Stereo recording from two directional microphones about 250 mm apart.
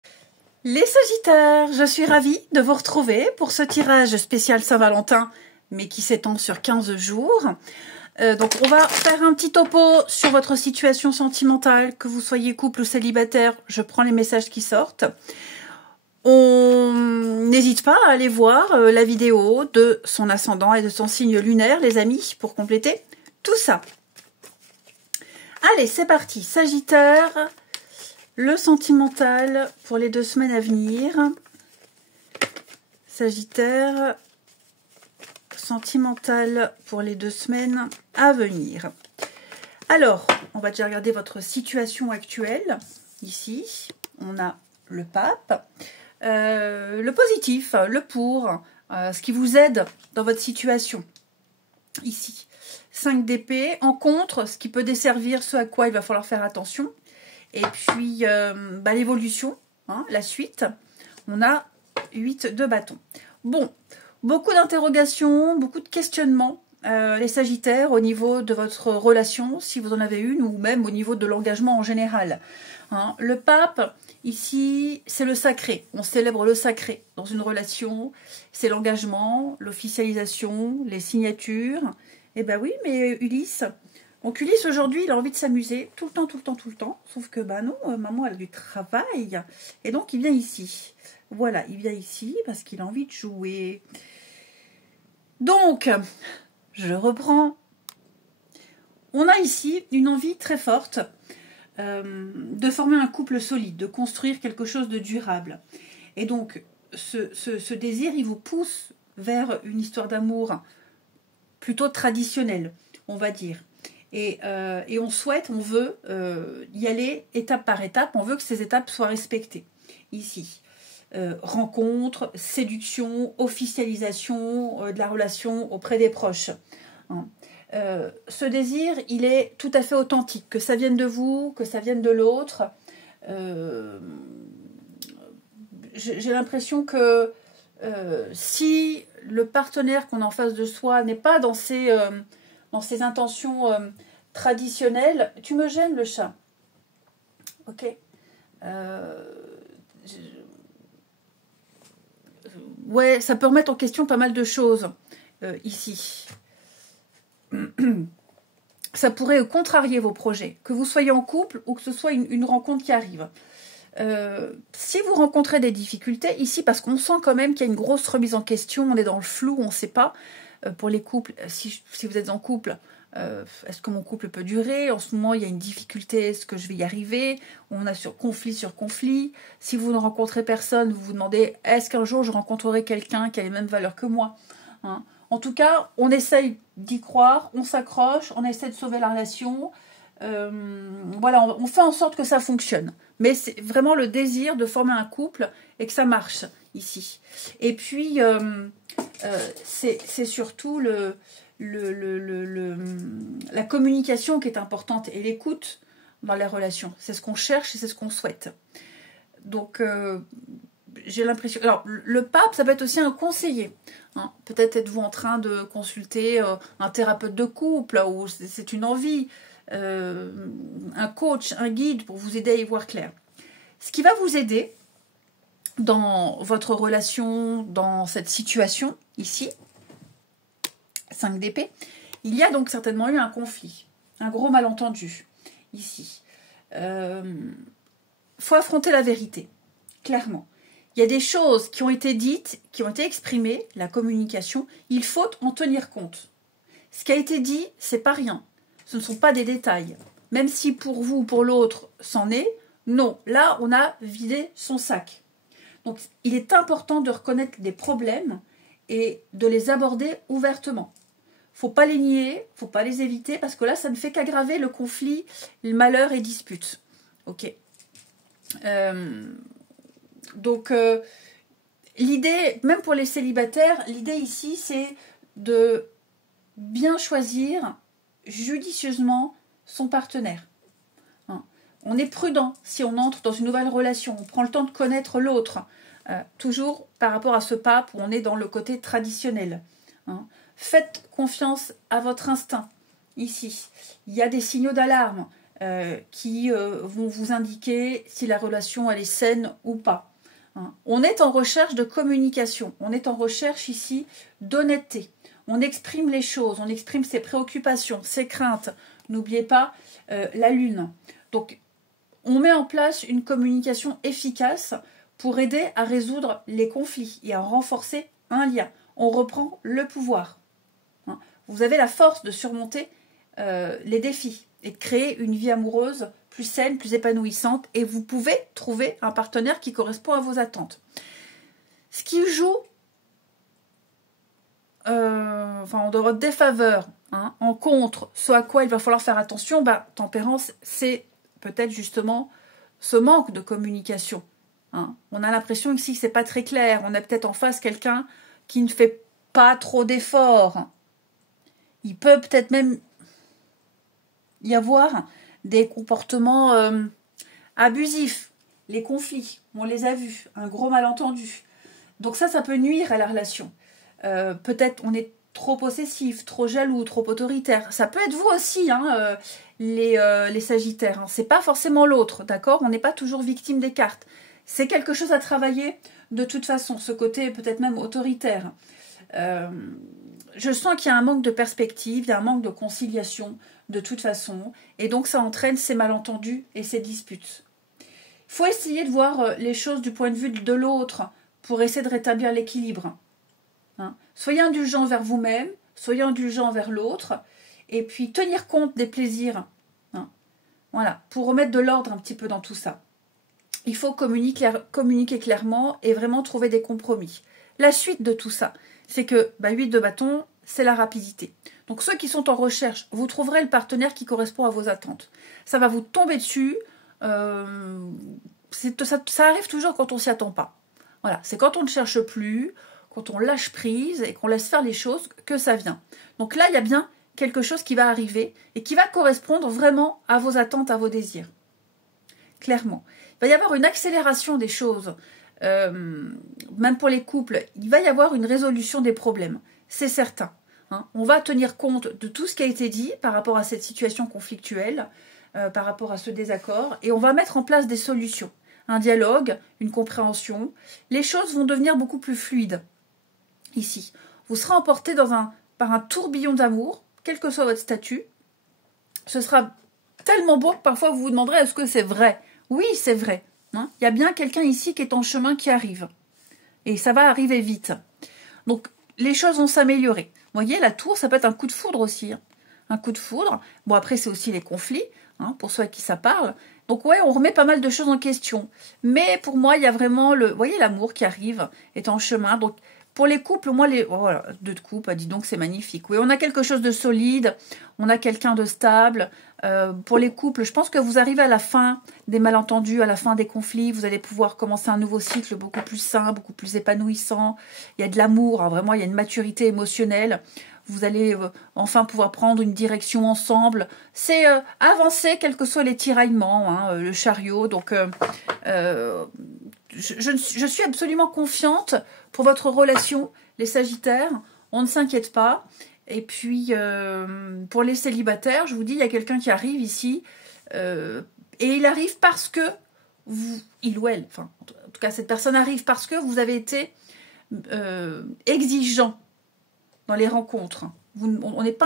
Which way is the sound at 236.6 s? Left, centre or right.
Right.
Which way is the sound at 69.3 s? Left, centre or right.
Right.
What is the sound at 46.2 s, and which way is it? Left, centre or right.
Speech, right.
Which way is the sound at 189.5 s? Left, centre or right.
Right.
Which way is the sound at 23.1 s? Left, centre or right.
Right.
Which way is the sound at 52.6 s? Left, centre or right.
Right.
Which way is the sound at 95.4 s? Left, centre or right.
Right.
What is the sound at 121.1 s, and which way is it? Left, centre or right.
Speech, right.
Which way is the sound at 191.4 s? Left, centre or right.
Right.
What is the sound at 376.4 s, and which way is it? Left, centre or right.
Speech, right.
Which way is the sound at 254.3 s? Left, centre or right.
Right.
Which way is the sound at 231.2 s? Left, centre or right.
Right.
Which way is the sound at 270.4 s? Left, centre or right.
Right.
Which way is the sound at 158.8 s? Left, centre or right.
Right.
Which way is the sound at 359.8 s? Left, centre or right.
Right.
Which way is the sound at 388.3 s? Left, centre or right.
Right.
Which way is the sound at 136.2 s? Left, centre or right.
Right.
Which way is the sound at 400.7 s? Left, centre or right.
Right.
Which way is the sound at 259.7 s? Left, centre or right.
Right.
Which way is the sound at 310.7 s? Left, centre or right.
Right.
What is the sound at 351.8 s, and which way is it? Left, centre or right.
A woman's voice, right.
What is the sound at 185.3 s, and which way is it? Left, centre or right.
Speech, right.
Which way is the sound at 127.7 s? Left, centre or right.
Right.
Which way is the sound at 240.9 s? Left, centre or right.
Right.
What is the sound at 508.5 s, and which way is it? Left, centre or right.
Speech, right.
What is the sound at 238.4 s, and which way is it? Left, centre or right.
Speech, right.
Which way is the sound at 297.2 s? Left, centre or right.
Right.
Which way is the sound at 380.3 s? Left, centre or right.
Right.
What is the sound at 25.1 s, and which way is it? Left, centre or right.
A woman's voice, right.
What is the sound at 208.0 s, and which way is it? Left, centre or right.
Speech, right.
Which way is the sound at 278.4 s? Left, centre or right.
Right.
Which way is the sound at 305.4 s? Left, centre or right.
Right.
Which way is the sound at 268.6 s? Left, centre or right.
Right.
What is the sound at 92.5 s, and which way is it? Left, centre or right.
A woman's voice, right.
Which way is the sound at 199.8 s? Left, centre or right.
Right.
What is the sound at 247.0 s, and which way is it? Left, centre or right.
Speech, right.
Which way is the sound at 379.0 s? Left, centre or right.
Right.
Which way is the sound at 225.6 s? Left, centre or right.
Right.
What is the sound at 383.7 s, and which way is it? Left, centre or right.
Speech, right.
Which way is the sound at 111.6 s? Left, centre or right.
Right.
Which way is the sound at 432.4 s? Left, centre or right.
Right.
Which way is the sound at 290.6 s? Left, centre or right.
Right.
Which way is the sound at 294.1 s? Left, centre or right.
Right.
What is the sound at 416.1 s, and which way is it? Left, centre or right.
Speech, right.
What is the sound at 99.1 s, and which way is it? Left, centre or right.
A woman's voice, right.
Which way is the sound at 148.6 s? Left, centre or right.
Right.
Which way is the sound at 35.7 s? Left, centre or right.
Right.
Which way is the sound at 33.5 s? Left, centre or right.
Right.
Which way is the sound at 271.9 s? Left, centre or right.
Right.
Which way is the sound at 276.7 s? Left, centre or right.
Right.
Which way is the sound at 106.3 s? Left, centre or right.
Right.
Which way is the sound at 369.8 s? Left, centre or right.
Right.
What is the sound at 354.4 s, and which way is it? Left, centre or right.
Speech, right.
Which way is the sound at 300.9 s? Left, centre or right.
Right.